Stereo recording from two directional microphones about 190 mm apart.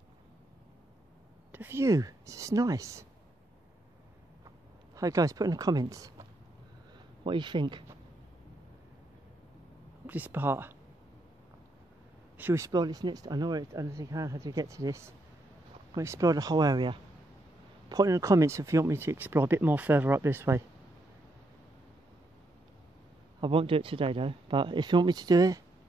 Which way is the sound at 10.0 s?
10° right (ahead or behind).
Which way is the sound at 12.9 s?
20° right (ahead or behind).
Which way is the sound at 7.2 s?
25° right (ahead or behind).